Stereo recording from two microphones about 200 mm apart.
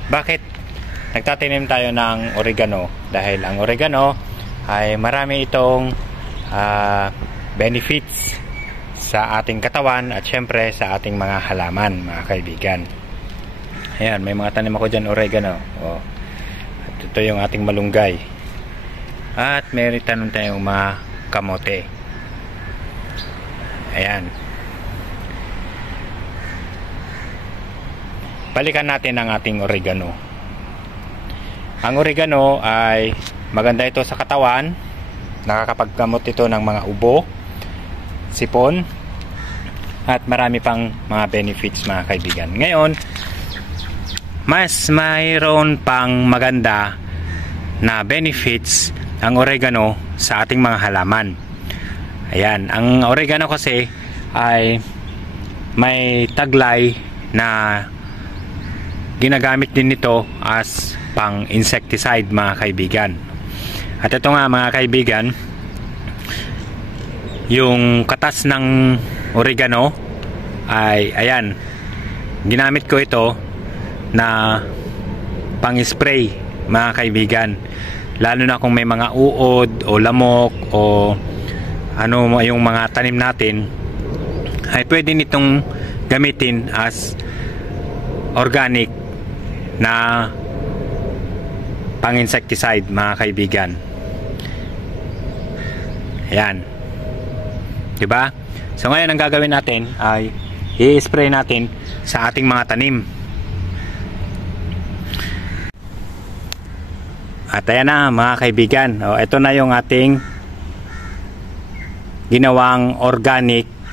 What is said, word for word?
Bakit nagtatanim tayo ng oregano? Dahil ang oregano ay marami itong uh, benefits sa ating katawan at syempre sa ating mga halaman, mga kaibigan. Ayan, may mga tanim ako dyan oregano. Oh. At ito yung ating malunggay. At meron tanim tayong mga kamote. Ayan. Balikan natin ang ating oregano. Ang oregano ay maganda ito sa katawan. Nakakapaggamot ito ng mga ubo, sipon, at marami pang mga benefits, mga kaibigan. Ngayon, mas mayroon pang maganda na benefits ang oregano sa ating mga halaman. Ayan, ang oregano kasi ay may taglay na ginagamit din nito as pang insecticide, mga kaibigan. At ito nga, mga kaibigan, yung katas ng oregano ay ayan, ginamit ko ito na pang spray, mga kaibigan, lalo na kung may mga uod o lamok o ano yung mga tanim natin, ay pwede nitong gamitin as organic na pang insecticide, mga kaibigan. Ayan, diba? So ngayon ang gagawin natin ay i-spray natin sa ating mga tanim. At ayan na, mga kaibigan, o, ito na yung ating ginawang organic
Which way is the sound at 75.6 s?
15° left (ahead or behind).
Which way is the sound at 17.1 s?
5° left (ahead or behind).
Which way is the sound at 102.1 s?
15° left (ahead or behind).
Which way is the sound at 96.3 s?
10° left (ahead or behind).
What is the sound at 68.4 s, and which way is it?
Speech, 5° left (ahead or behind).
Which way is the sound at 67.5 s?
5° left (ahead or behind).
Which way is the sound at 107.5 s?
5° right (ahead or behind).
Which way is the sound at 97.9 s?
5° left (ahead or behind).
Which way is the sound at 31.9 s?
Centre (ahead or behind).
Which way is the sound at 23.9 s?
5° left (ahead or behind).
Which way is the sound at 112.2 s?
Centre (ahead or behind).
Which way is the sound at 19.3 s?
5° left (ahead or behind).